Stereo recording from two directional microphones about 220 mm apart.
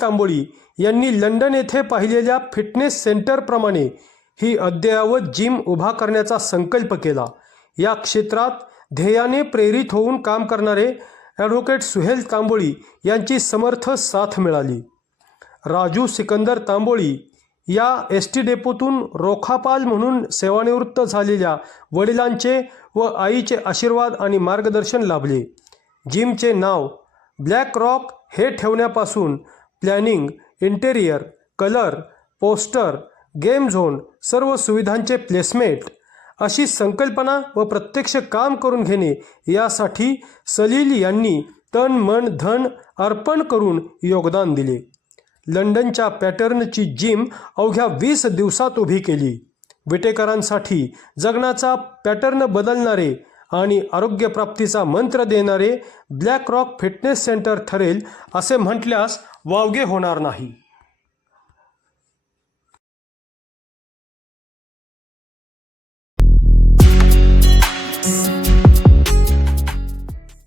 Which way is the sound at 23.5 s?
15° left (ahead or behind).